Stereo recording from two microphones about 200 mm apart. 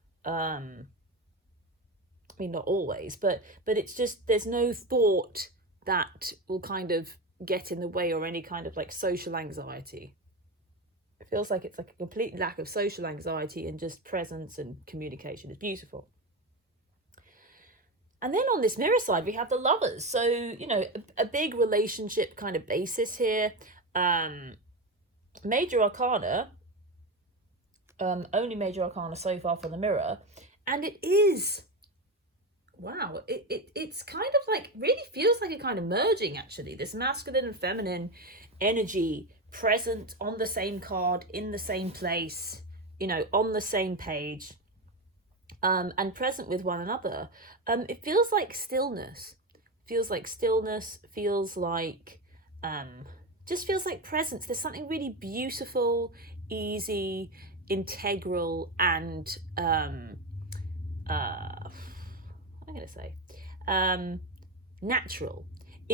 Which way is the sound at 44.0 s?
45° right (ahead or behind).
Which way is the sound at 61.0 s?
45° right (ahead or behind).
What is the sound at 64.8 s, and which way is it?
Speech, 45° right (ahead or behind).